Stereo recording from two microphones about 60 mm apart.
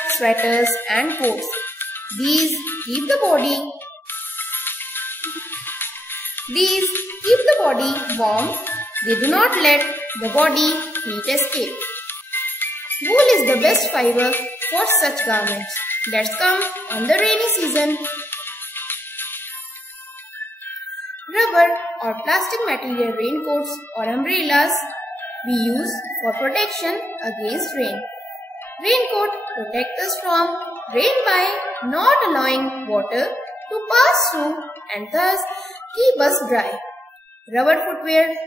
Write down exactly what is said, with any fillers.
sweaters and coats. These keep the body These keep the body warm. They do not let the body heat escape. Wool is the best fiber for such garments. Let's come on the rainy season. Rubber or plastic material raincoats or umbrellas we use for protection against rain. Raincoat protects us from rain by not allowing water to pass through and thus keep us dry. Rubber footwear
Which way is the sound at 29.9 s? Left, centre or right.
Centre.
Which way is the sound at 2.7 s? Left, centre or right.
Left.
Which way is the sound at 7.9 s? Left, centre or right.
Left.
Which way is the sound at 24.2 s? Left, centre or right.
Centre.